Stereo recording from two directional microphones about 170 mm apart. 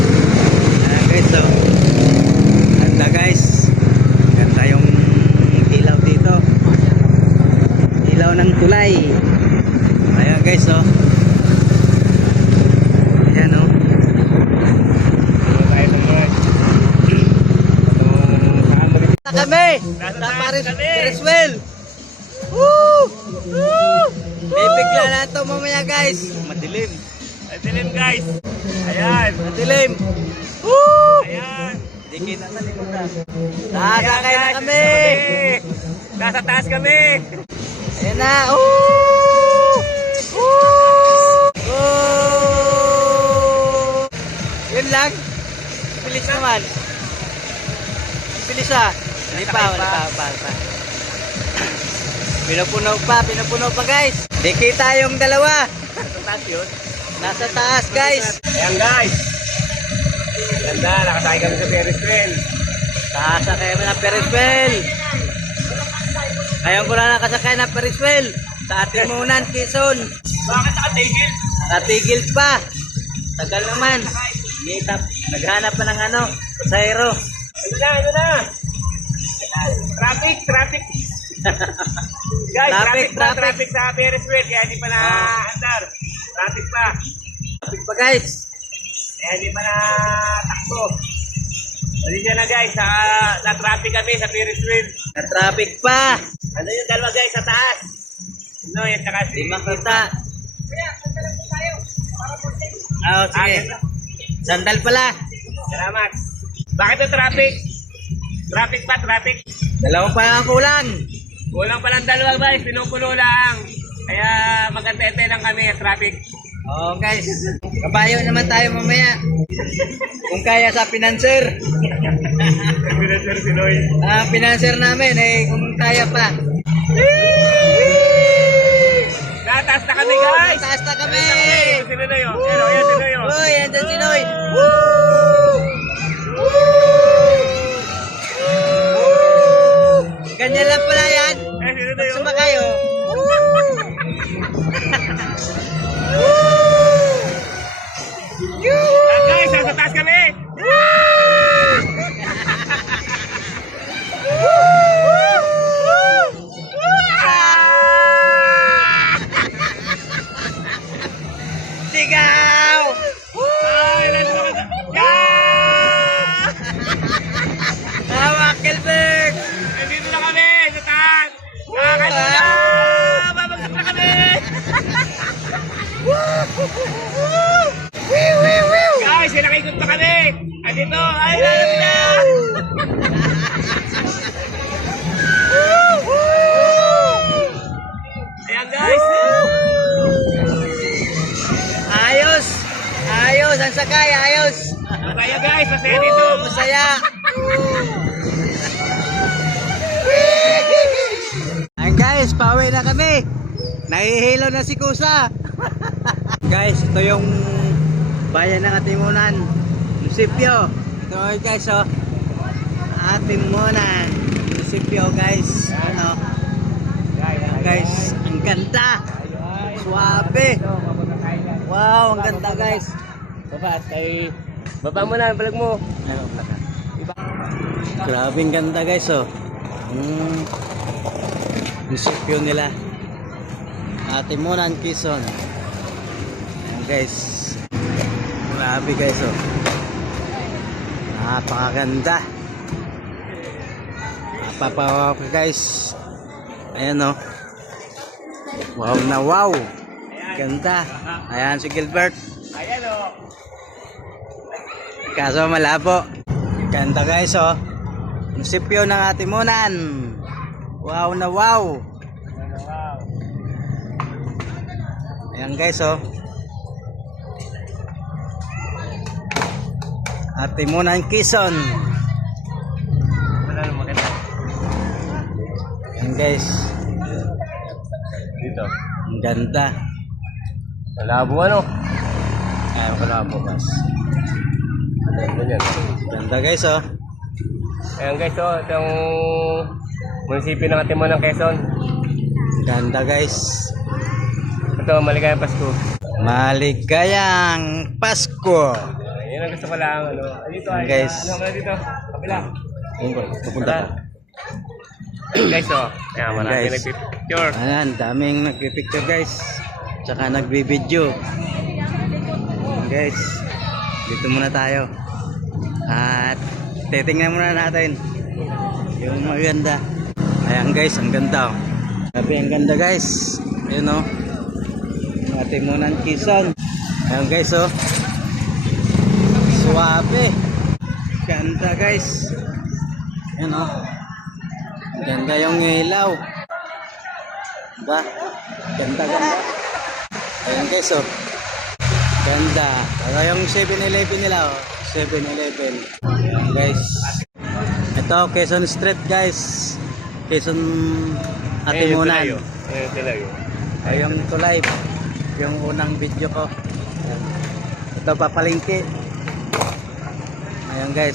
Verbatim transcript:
Ayan guys, so ganda guys, ganda yung ilaw dito, ilaw ng tulay. Ayan guys, so ayan o, na kami sa Paris Criswell. Woo! Woo! Bibigla na ito mamaya guys. Madilim. Madilim guys. Ayan. Madilim. Woo! Ayan. Dikit na sa likod na. Nakakakay na kami. Nasa taas kami. Ayan na. Woo! Woo! Woo! Yun lang. Bilis naman. Bilis ah. Hindi pa. Wala pa. Pa. Pa. Pinupuno pa, pinupuno pa guys. Di kita yung dalawa. Nasa taas yun. Nasa taas guys. Ayan guys. Ganda, nakasakay kami sa Ferris wheel. Nakasakay kami ng Ferris wheel. Ngayon ko na nakasakay ng Ferris wheel. Sa ating munan, Quezon. Bakit nakatigil? Nakatigil pa. Tagal naman. Ngitap. Naghanap pa ng ano, pasahero. Ito na, ito na. Traffic, traffic. Guys, traffic, traffic, traffic, traffic sa Ferris wheel, kaya hindi pa na-andar. Traffic pa. Traffic pa guys. Kaya hindi pa na-takbo. Pasensya na guys, na-traffic kami sa Ferris wheel. Na-traffic pa. Ano yung dalawa guys sa taas? No, yan saka si... Di makita. Kaya, sandal po tayo. Para po tayo. Oo, sige. Sandal pala. Salamat. Bakit yung traffic? Traffic pa, traffic. Dalawang pa lang kulang. Kulang pa lang dalawa guys, pinupulo lang. Kaya magantete lang kami ang traffic. Oo guys, kabayo naman tayo mamaya. Kung kaya sa pinanser. Pinanser si Noy. Ah, pinanser namin eh, kung kaya pa. Nataas na kami guys. Nataas na kami. Ayan si Noy. Ayan si Noy. Uy, andyan si Noy. Ganyan lang pala yan. Pag sumakay oh. Ah, guys, nasa taas kami. Sigaw! Ay, lalo ka. Hawak, Kelberg! Dito na kami, sa taas! Nakakasula! Babagsak na kami! Guys, sinakikot pa kami! Ay, dito! Ay, lalap na! Ayan guys. Ayos. Ayos. Ang sakay. Ayos. Masaya guys. Masaya dito. Masaya. Ayan guys. Pauwi na kami. Nahihilo na si Kusa. Guys, ito yung bayan ng Atimunan. Munisipyo. Ito guys, oh. Atimunan. Munisipyo guys. Ano? Guys, ang ganda. Suwabe. Wow, ang ganda guys. Baba, kay baba mo na, vlog mo. Grabe ang ganda guys, oh. Hmm. Munisipyo nila. Atimunan, Quezon. Ayan guys. Grabe guys, oh. Napakaganda. Napapawak guys. Ayan, oh. Wow na wow. Ganda. Ayan si Gilbert. Ayan, oh. Kaso malabo. Ganda guys, oh. Munisipyo ng Atimunan. Wow na wow. Ayan guys, oh. Atimunan, Quezon. Ayan guys. Dito. Ang ganda. Malabo ano? Ayan, malabo guys. Ganda guys, oh. Ayan guys, oh. Itong munisipyo ng Atimunan, Quezon. Ganda guys. Ito, maligayang Pasko. Maligayang Pasko. Yan ang gusto ko lang. Ano, dito ay, guys. Ano ka dito? Kapila. Pupunta. Guys, oh. Ayan, marami nagpipicture. Ayan, daming nagpipicture guys. Tsaka nagbibideo. Guys, dito muna tayo. At titingnan muna natin yung maganda. Ayan guys, ang ganda. Sabi ang ganda guys. Yun, oh. Atimunan, Quezon. Ayan guys, oh. Suwabe. Ganda guys. Ayan, oh. Ganda yung ilaw. Diba? Ganda, ganda. Ayan guys, oh. Ganda. Pero yung seven eleven nila, oh. seven eleven. Ayan guys. Ito, Quezon Street guys. Quezon Atimunan. Ayan yung tulay. Ayan yung tulay. Yung unang video ko. Ayan. Ito papalingki. Ayan guys.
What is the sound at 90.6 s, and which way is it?
Speech, 10° left (ahead or behind).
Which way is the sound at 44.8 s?
5° left (ahead or behind).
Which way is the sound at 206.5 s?
35° right (ahead or behind).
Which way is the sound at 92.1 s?
15° left (ahead or behind).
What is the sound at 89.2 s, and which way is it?
A man's voice, 15° left (ahead or behind).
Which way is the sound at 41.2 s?
10° right (ahead or behind).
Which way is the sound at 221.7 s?
45° right (ahead or behind).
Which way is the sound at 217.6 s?
50° right (ahead or behind).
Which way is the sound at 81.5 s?
5° left (ahead or behind).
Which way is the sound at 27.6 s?
5° left (ahead or behind).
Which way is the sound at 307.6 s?
30° right (ahead or behind).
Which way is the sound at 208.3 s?
50° right (ahead or behind).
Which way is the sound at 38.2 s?
5° left (ahead or behind).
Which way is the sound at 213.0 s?
45° right (ahead or behind).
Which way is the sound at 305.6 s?
Centre (ahead or behind).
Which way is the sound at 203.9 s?
40° right (ahead or behind).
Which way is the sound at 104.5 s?
Centre (ahead or behind).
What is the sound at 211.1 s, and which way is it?
Speech, 35° right (ahead or behind).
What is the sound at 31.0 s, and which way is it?
Bleat, centre (ahead or behind).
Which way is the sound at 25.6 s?
5° right (ahead or behind).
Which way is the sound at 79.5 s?
20° left (ahead or behind).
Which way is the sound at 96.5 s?
15° left (ahead or behind).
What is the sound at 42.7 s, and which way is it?
Howl, 10° right (ahead or behind).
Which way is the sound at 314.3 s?
50° right (ahead or behind).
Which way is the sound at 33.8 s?
10° left (ahead or behind).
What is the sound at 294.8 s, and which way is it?
Speech, 5° right (ahead or behind).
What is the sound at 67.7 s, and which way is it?
A man's voice, 5° left (ahead or behind).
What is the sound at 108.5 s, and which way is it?
Speech, 10° left (ahead or behind).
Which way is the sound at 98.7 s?
5° left (ahead or behind).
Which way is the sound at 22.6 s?
5° left (ahead or behind).